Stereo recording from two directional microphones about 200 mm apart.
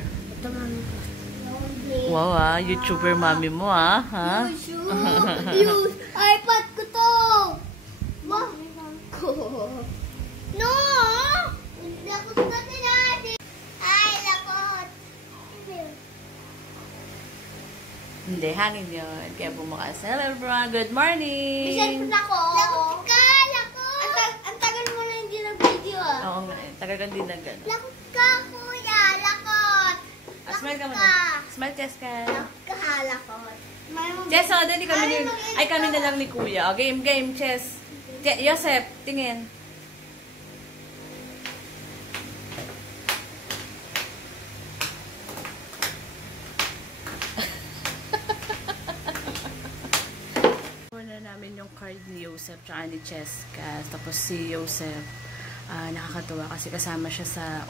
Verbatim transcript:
Ito, mami ko. Wow, ah. YouTuber mami mo, ah. Ha? Use iPad ko to. Mami ko. No! Lakot natin natin. Ay, lakot. Hindi, hangin yun. Kaya bumukas. Hello, everyone. Good morning. Bisan po ako. Lakot ka, lakot. Ang, tag ang tagal mo na hindi nag-video, ah. Oo nga, eh. Tagal ka hindi nag-ano. Lakot ka, kuya. Lakot. Ah, smile ka muna. Smile, Cheska. Lakot ka, lakot. Chess, oh, dali kami ni... Ay, kami na lang ni kuya. Oh, game, game, chess. Joseph, tingin. Namin yung card ni Joseph tsaka ni Cheska. Tapos si Joseph, uh, nakakatuwa kasi kasama siya sa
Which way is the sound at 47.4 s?
25° right (ahead or behind).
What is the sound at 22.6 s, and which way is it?
Child singing, 40° left (ahead or behind).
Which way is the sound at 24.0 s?
25° left (ahead or behind).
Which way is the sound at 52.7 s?
5° left (ahead or behind).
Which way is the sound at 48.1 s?
25° right (ahead or behind).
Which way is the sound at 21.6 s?
25° left (ahead or behind).